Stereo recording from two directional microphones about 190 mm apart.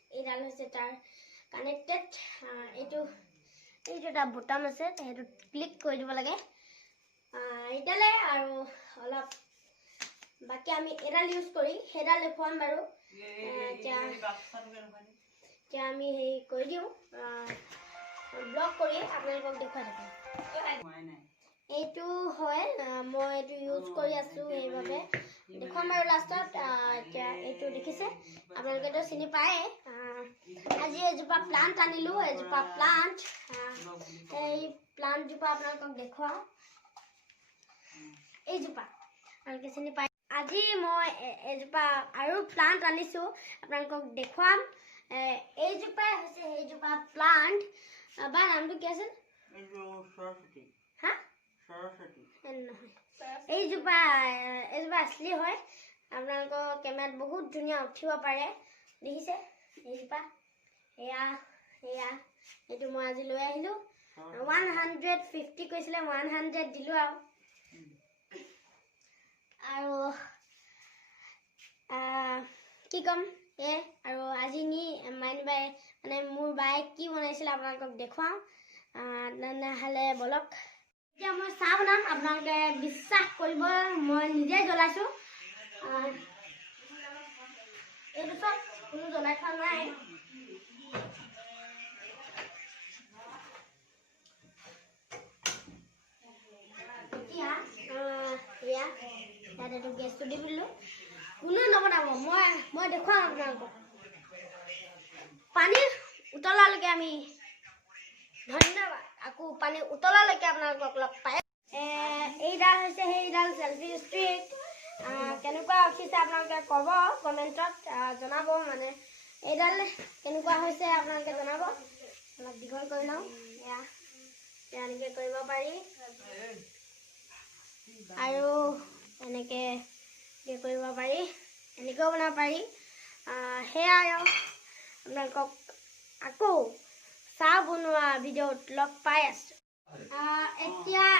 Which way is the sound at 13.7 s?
20° left (ahead or behind).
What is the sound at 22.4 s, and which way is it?
A child's voice, 20° left (ahead or behind).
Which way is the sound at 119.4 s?
15° left (ahead or behind).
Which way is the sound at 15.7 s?
15° left (ahead or behind).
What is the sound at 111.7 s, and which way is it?
Child singing, 10° left (ahead or behind).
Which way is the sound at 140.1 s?
20° left (ahead or behind).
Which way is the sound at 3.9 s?
10° left (ahead or behind).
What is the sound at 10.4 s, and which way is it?
A child's voice, 20° left (ahead or behind).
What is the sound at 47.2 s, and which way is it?
A child's voice, 15° left (ahead or behind).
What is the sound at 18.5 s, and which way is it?
A child's voice, 20° left (ahead or behind).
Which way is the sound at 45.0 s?
15° left (ahead or behind).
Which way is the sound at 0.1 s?
20° left (ahead or behind).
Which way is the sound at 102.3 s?
25° left (ahead or behind).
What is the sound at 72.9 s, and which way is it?
A child's voice, 20° left (ahead or behind).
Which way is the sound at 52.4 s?
15° left (ahead or behind).